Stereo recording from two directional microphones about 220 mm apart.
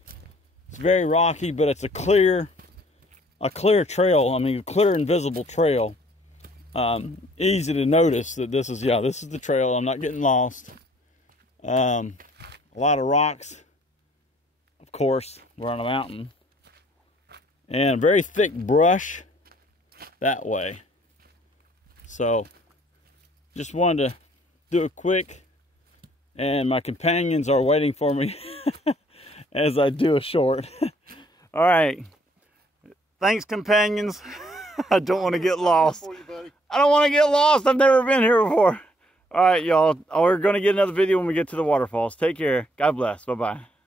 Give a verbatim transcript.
It's very rocky, but it's a clear, a clear trail. I mean, a clear, invisible trail. Um, easy to notice that this is, yeah, this is the trail. I'm not getting lost. Um, a lot of rocks, of course. We're on a mountain. And very thick brush that way. So, just wanted to do it quick. And my companions are waiting for me as I do a short. All right. Thanks, companions. I don't want to get lost. I don't want to get lost. I've never been here before. All right, y'all. We're going to get another video when we get to the waterfalls. Take care. God bless. Bye-bye.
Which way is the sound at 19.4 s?
45° right (ahead or behind).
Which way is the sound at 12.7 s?
30° left (ahead or behind).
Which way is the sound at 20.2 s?
35° left (ahead or behind).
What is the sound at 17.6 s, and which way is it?
Speech, 30° left (ahead or behind).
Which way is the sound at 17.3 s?
45° right (ahead or behind).